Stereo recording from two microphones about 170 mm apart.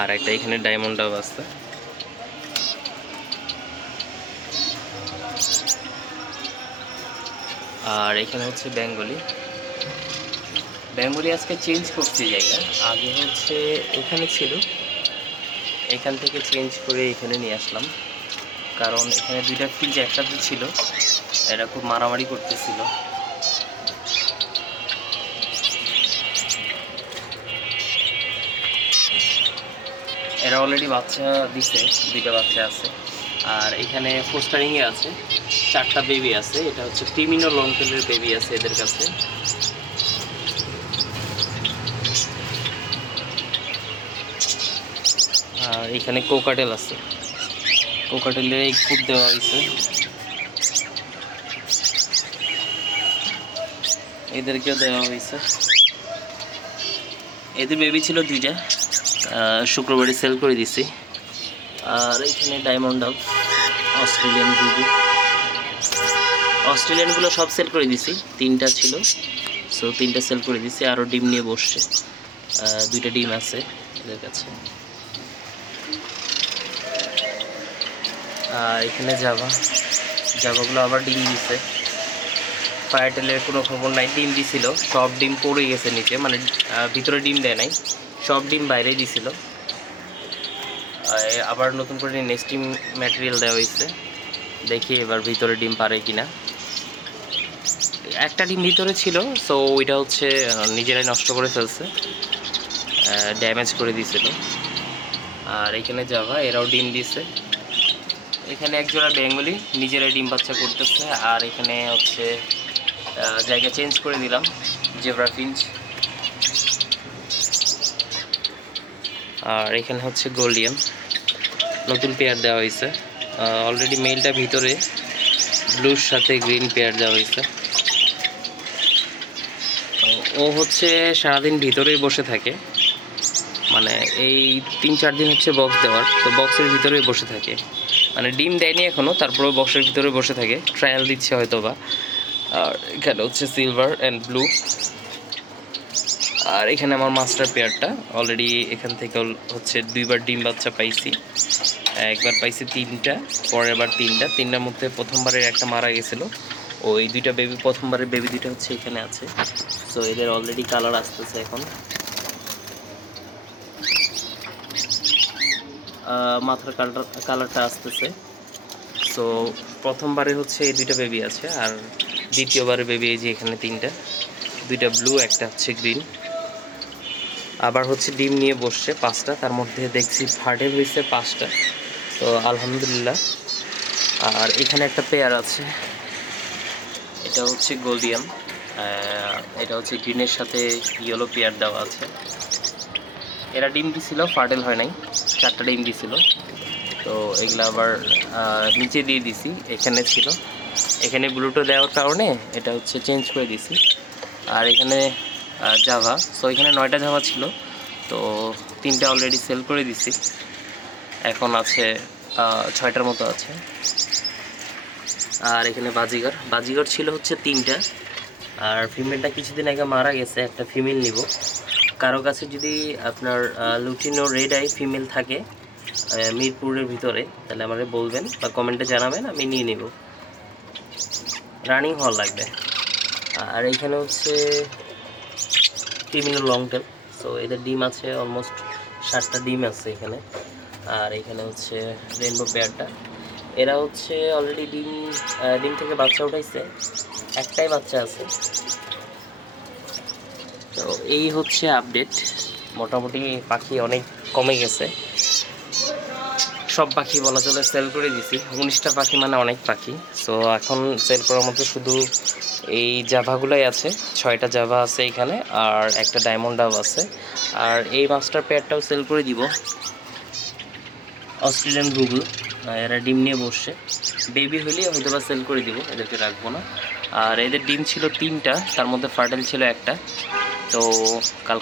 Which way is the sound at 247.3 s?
20° left (ahead or behind).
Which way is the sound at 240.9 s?
25° left (ahead or behind).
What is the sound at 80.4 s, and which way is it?
Speech, 10° left (ahead or behind).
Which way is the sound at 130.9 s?
5° left (ahead or behind).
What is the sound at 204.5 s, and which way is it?
Speech, 20° left (ahead or behind).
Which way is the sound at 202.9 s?
30° left (ahead or behind).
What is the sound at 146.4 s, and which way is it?
Speech, 10° left (ahead or behind).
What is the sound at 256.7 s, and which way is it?
Speech, centre (ahead or behind).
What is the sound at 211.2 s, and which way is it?
Speech, 5° left (ahead or behind).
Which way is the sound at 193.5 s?
15° left (ahead or behind).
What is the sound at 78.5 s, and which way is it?
Speech, 15° left (ahead or behind).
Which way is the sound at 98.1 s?
5° left (ahead or behind).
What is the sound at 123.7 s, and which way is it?
Speech, 5° left (ahead or behind).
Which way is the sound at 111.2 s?
Centre (ahead or behind).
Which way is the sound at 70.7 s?
Centre (ahead or behind).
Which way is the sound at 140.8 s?
15° left (ahead or behind).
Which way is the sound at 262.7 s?
5° left (ahead or behind).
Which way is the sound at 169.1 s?
20° left (ahead or behind).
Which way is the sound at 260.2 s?
15° left (ahead or behind).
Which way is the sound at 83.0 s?
5° left (ahead or behind).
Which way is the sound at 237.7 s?
10° left (ahead or behind).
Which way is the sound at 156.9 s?
25° left (ahead or behind).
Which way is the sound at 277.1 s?
5° left (ahead or behind).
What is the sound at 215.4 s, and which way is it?
Speech, 15° left (ahead or behind).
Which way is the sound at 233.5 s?
20° left (ahead or behind).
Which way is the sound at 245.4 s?
15° left (ahead or behind).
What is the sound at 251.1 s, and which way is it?
Speech, 25° left (ahead or behind).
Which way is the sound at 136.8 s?
10° left (ahead or behind).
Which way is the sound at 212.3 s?
15° right (ahead or behind).